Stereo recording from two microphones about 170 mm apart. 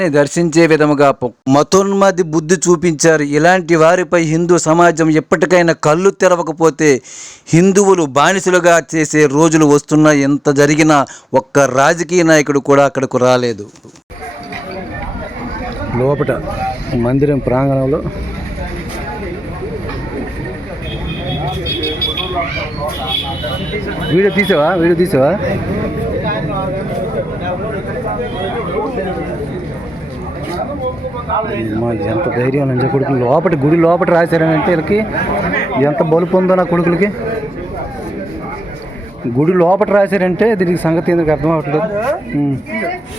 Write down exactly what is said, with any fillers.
దర్శించే విధముగా మతోన్మాది బుద్ధి చూపించారు. ఇలాంటి వారిపై హిందూ సమాజం ఎప్పటికైనా కళ్ళు తెరవకపోతే హిందువులు బానిసలుగా చేసే రోజులు వస్తున్నా. ఎంత జరిగినా ఒక్క రాజకీయ నాయకుడు కూడా అక్కడకు రాలేదు. లోపట మందిరం ప్రాంగణంలో వీడియో తీసావా వీడియో తీసావా ఎంత ధైర్యం నుంచి కొడుకులు లోపల గుడి లోపల రాశారంటే వీళ్ళకి ఎంత బలుపు ఉందో నా కొడుకులకి. గుడి లోపల రాశారంటే దీనికి సంగతి ఎందుకు అర్థం అవ్వట్లేదు.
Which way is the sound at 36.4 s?
15° left (ahead or behind).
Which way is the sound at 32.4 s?
10° left (ahead or behind).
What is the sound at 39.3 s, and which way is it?
Speech, 10° left (ahead or behind).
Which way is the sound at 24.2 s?
15° left (ahead or behind).